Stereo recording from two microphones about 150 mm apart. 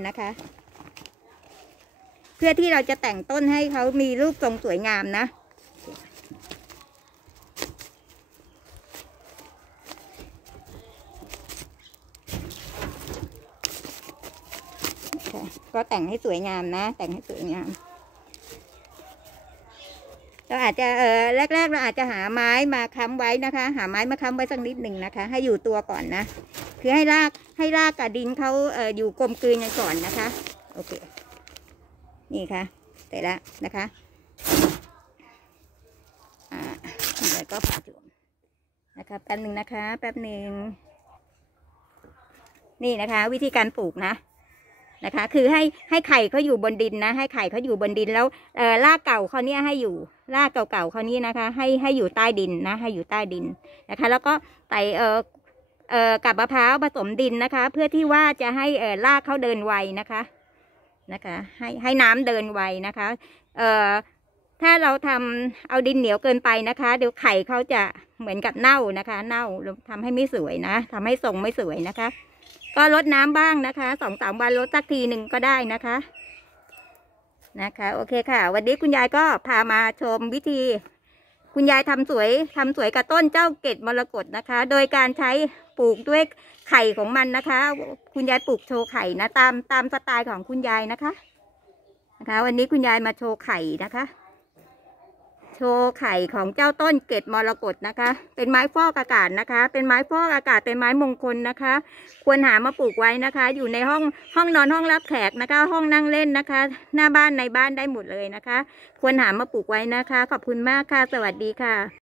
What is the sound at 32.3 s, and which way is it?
Speech, 10° left (ahead or behind).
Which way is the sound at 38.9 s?
20° left (ahead or behind).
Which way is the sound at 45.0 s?
5° right (ahead or behind).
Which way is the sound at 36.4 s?
15° left (ahead or behind).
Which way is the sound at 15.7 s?
10° left (ahead or behind).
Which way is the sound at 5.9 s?
15° right (ahead or behind).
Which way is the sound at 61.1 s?
Centre (ahead or behind).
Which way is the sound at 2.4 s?
5° left (ahead or behind).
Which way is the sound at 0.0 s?
Centre (ahead or behind).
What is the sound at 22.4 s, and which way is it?
A woman's voice, centre (ahead or behind).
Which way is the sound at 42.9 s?
5° left (ahead or behind).